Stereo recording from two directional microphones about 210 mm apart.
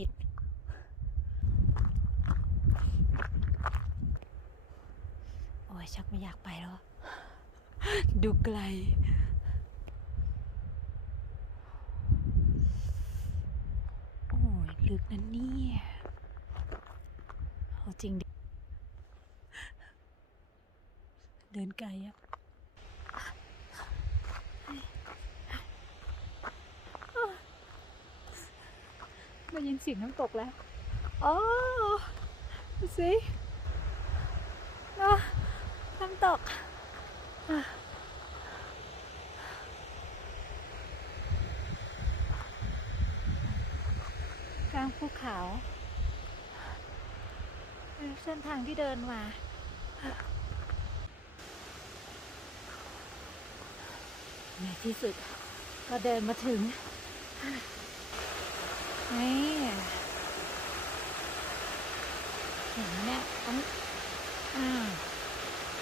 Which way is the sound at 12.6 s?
Centre (ahead or behind).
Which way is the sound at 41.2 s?
55° left (ahead or behind).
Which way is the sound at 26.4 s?
10° left (ahead or behind).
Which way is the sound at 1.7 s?
10° left (ahead or behind).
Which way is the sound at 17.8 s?
Centre (ahead or behind).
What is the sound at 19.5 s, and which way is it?
Gasp, centre (ahead or behind).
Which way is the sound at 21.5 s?
Centre (ahead or behind).